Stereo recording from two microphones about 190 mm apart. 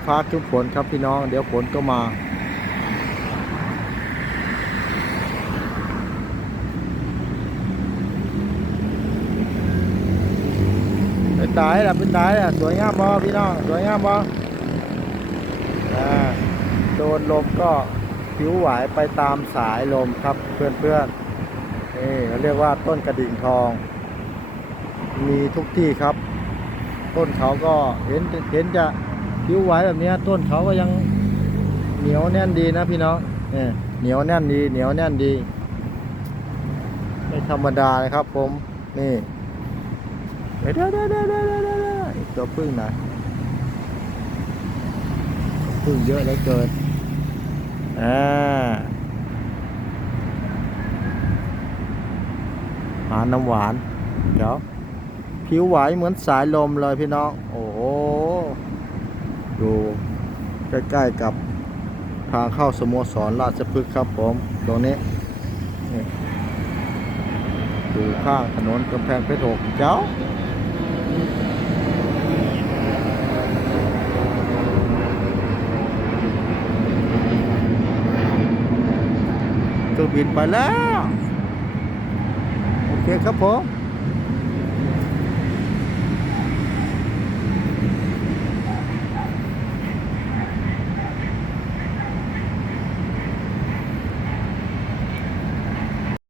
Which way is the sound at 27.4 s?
20° left (ahead or behind).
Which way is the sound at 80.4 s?
5° left (ahead or behind).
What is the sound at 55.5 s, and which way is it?
Speech, 5° left (ahead or behind).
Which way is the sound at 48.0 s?
10° left (ahead or behind).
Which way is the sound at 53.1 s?
5° left (ahead or behind).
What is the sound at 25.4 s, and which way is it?
Speech, 15° left (ahead or behind).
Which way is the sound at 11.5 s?
Centre (ahead or behind).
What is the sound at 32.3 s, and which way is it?
Speech, 25° left (ahead or behind).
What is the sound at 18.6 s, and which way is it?
Speech, 10° left (ahead or behind).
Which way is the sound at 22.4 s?
10° left (ahead or behind).